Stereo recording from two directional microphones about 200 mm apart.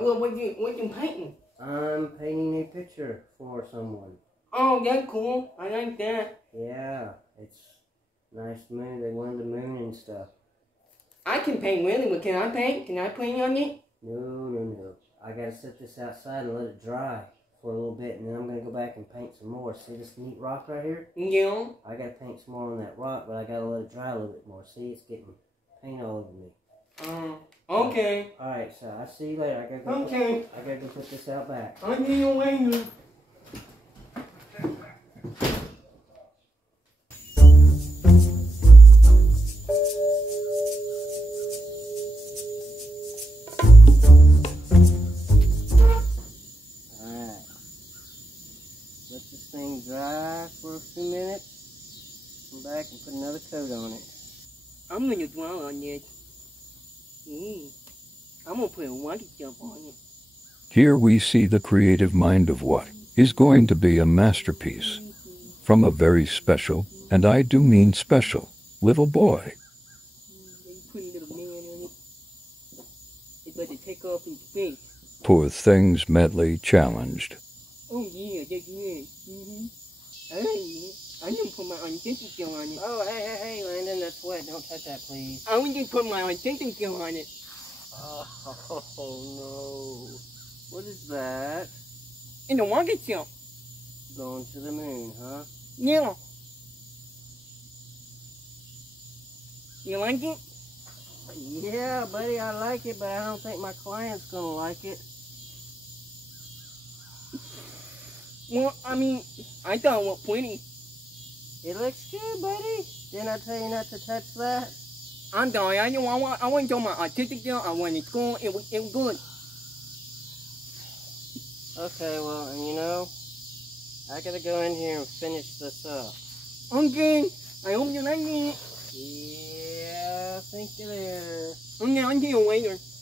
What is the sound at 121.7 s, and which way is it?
Speech, centre (ahead or behind).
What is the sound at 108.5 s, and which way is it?
Speech, 5° right (ahead or behind).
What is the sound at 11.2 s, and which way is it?
Speech, 5° left (ahead or behind).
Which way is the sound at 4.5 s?
5° left (ahead or behind).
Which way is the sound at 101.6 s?
5° right (ahead or behind).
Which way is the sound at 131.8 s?
5° right (ahead or behind).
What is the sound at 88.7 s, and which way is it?
Speech, centre (ahead or behind).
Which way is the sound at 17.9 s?
20° right (ahead or behind).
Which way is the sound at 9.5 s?
20° right (ahead or behind).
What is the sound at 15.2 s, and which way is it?
Speech, 20° right (ahead or behind).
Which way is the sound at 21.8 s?
20° right (ahead or behind).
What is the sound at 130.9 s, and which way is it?
Speech, 10° left (ahead or behind).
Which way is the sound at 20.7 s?
15° right (ahead or behind).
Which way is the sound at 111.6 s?
Centre (ahead or behind).